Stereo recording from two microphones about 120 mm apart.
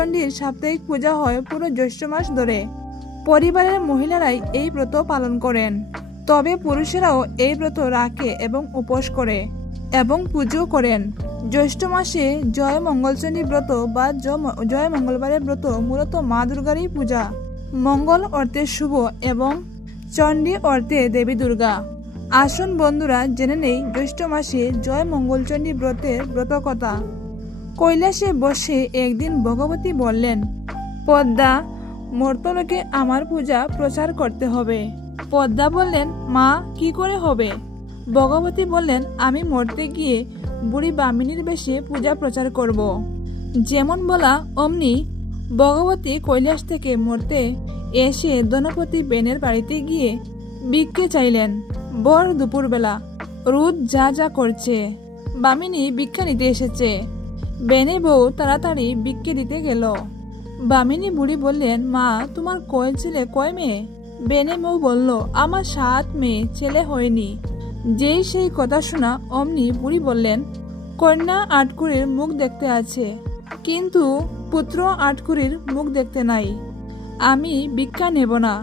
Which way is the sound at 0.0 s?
35° left (ahead or behind).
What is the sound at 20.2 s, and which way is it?
A woman's voice, 25° left (ahead or behind).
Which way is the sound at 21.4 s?
35° left (ahead or behind).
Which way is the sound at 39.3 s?
30° left (ahead or behind).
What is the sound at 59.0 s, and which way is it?
Speech, 40° left (ahead or behind).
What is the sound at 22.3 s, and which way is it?
A woman's voice, 25° left (ahead or behind).